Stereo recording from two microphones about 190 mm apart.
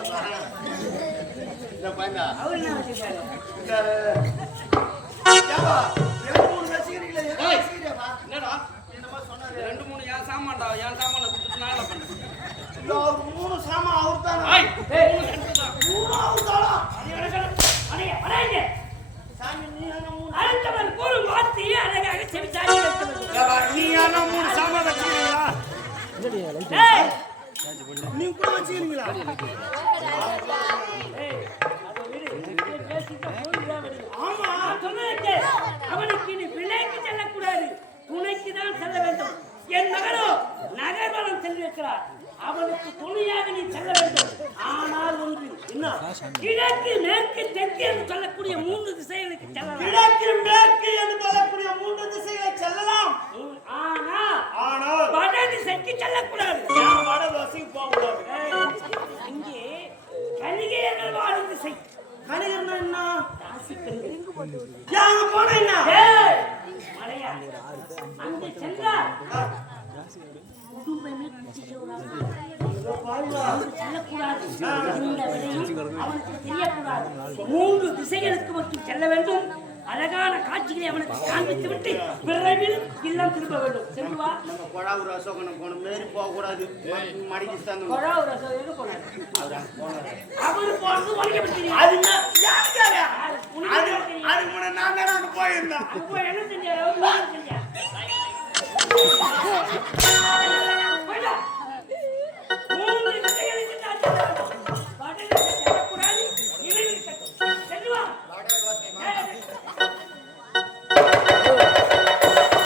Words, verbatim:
ரெண்டு மூணு என் சாமான்டா என் சாமான கொடுத்துட்டு நான் பண்ணேன் மூணு சாமான் அவர் தானே நீயான மூணு சாமான் வச்சுக்கிறீங்களா நீங்க கூட வச்சுக்கிறீங்களா ஆமா சொன்னேன் அவனுக்கு நீ பிள்ளைக்கு செல்லக்கூடாது துணைக்கு தான் செல்ல வேண்டும் என் மகனோ நகர்வனம் சென்றிருக்கிறார் அவனுக்கு துணையாக நீ செல்ல வேண்டும் ஆனால் ஒன்று என்ன கிழக்கு மேற்கு தெற்கு என்று சொல்லக்கூடிய மூன்று திசைகளுக்கு செல்லலாம் கிழக்கு மேற்கு என்று சொல்லக்கூடிய மூன்று திசைகளை செல்லலாம் ஆனால் ஆனால் வட திசைக்கு செல்லக்கூடாது வட திசைக்கு போகக்கூடாது இங்கே கலிகையர்கள் வாழும் திசை கலிகர்னா என்ன காசி கலிகர் யாங்க போனா என்ன மலையா அங்கே சென்றால் குடும்பமே செல்லக்கூடாது இந்த விலையும் அவனுக்கு தெரியக்கூடாது மூன்று திசைகளுக்கு மட்டும் செல்ல வேண்டும் அழகான காட்சிகளை அவனுக்கு காண்பித்து விட்டு விரைவில் இல்லம் திரும்ப வேண்டும் சென்று வா நம்ம கொழாவூர் அசோகனை போன மாரி போக கூடாது மடிக்கு தாங்க கொழாவூர் அசோகனுக்கு போனாரு அவர் போறது வலிக்க பத்தி அது யார் யாரா அது அது முன்ன நான் நான் போயிருந்தேன் இப்போ என்ன செஞ்சாரு என்ன செஞ்சாரு போடா மூணு திசைகளுக்கு செல்ல வடக்கு செல்லக்கூடாது இளைஞருக்கு சென்று வா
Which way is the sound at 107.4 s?
5° left (ahead or behind).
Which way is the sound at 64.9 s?
10° right (ahead or behind).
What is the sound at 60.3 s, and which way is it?
A woman's voice, 5° right (ahead or behind).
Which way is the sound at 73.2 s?
20° right (ahead or behind).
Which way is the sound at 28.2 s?
10° right (ahead or behind).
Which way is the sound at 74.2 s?
10° right (ahead or behind).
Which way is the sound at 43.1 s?
5° right (ahead or behind).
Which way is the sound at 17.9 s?
5° right (ahead or behind).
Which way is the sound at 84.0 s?
Centre (ahead or behind).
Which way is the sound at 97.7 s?
5° right (ahead or behind).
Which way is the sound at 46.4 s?
5° right (ahead or behind).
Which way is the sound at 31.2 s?
5° right (ahead or behind).